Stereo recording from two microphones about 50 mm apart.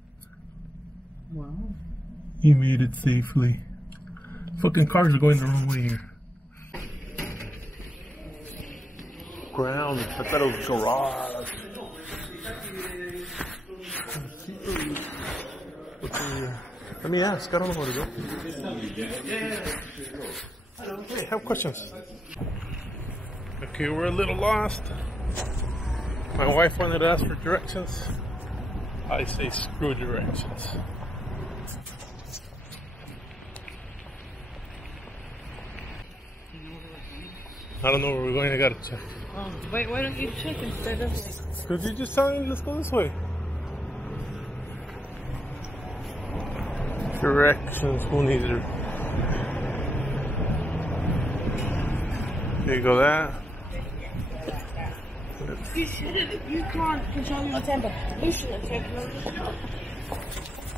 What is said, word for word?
Wow. He made it safely. Fucking cars are going the wrong way here. Ground. I thought it was a garage. Let me ask. I don't know where to go. Hey, I have questions. Okay, we're a little lost. My wife wanted to ask for directions. I say screw directions. I don't know where we're going. I gotta check. Oh, wait, why don't you check instead of? Because you're just telling me let's go this way. Directions. Who needs it? There you go. That. You should have. You can't control your temper. You should have checked.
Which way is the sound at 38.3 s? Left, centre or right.
Left.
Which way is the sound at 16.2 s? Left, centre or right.
Left.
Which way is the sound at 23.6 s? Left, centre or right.
Centre.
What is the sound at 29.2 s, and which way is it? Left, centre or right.
Speech, left.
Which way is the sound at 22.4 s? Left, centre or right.
Left.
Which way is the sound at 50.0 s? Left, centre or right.
Left.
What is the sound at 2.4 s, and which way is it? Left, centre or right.
Speech, left.